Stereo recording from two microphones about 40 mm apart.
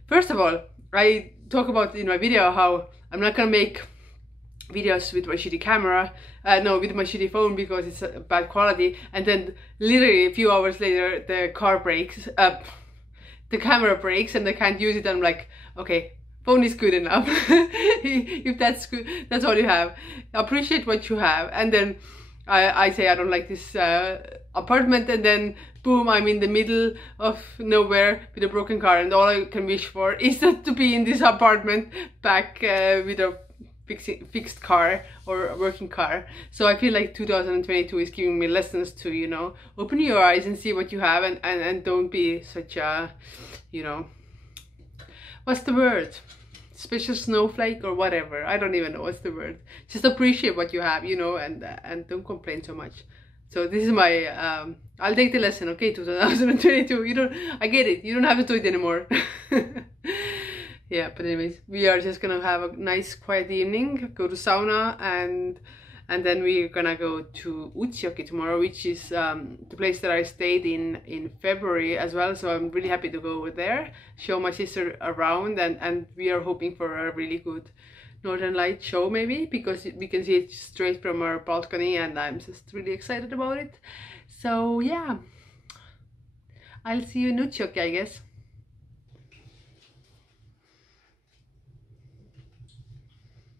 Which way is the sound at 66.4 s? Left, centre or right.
Right.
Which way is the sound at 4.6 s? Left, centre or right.
Right.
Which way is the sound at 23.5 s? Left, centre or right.
Right.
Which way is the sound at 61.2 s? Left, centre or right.
Centre.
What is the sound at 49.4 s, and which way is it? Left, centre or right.
Speech, right.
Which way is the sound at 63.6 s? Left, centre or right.
Right.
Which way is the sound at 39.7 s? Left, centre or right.
Right.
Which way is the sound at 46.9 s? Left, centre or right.
Right.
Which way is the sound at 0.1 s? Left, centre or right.
Right.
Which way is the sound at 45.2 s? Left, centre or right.
Right.